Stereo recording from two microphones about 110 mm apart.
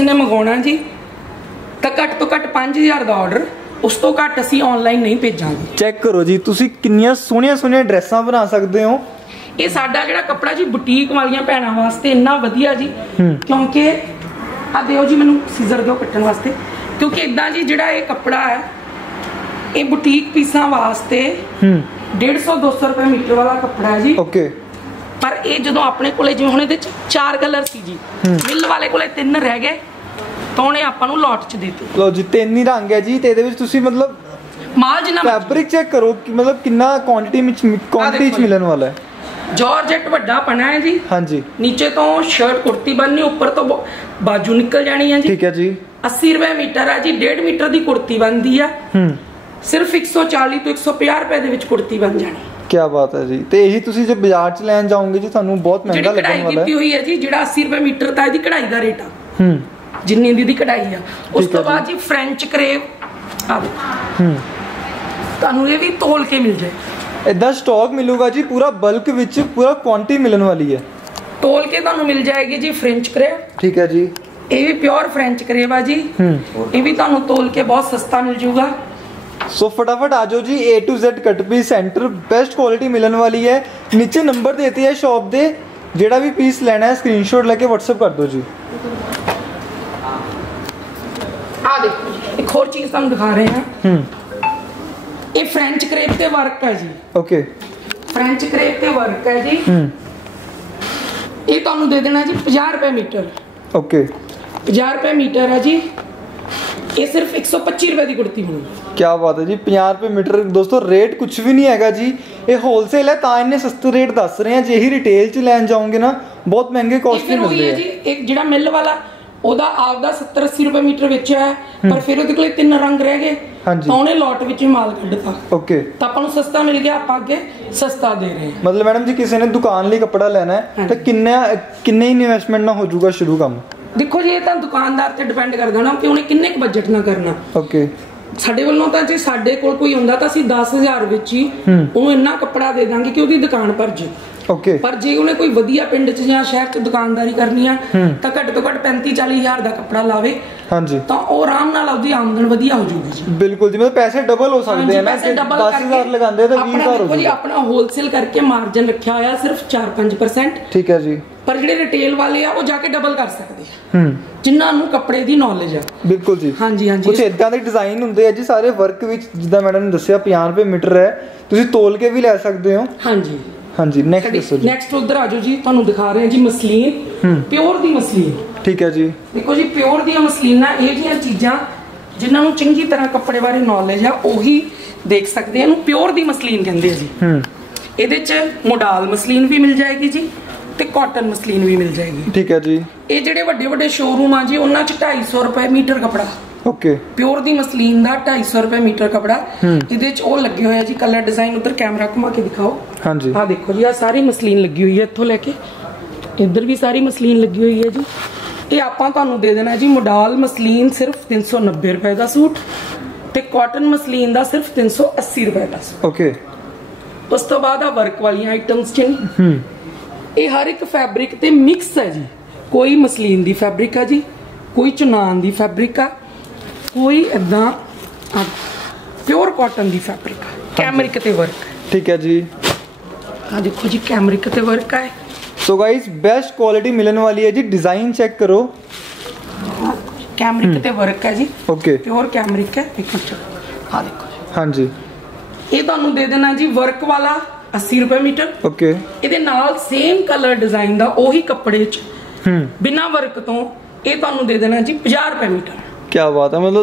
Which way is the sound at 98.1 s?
30° right (ahead or behind).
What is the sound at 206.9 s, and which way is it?
Speech, 35° left (ahead or behind).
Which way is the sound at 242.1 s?
25° left (ahead or behind).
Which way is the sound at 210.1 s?
35° left (ahead or behind).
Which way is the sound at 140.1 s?
50° right (ahead or behind).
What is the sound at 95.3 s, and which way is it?
A woman's voice, 40° right (ahead or behind).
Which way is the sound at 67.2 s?
5° right (ahead or behind).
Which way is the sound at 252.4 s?
5° right (ahead or behind).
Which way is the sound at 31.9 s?
5° right (ahead or behind).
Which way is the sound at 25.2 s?
10° left (ahead or behind).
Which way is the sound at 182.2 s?
10° right (ahead or behind).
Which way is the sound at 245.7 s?
35° left (ahead or behind).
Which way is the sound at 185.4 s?
Centre (ahead or behind).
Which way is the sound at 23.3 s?
25° left (ahead or behind).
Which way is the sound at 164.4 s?
45° right (ahead or behind).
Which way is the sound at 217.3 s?
25° left (ahead or behind).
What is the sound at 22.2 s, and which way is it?
A woman's voice, 15° left (ahead or behind).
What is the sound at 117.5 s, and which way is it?
A woman's voice, 50° right (ahead or behind).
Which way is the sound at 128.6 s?
5° right (ahead or behind).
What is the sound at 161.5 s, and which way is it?
A man's voice, 55° right (ahead or behind).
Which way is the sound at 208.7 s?
35° left (ahead or behind).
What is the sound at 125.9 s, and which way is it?
A woman's voice, 50° right (ahead or behind).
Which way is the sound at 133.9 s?
40° right (ahead or behind).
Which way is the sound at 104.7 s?
45° right (ahead or behind).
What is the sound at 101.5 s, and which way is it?
A woman's voice, 40° right (ahead or behind).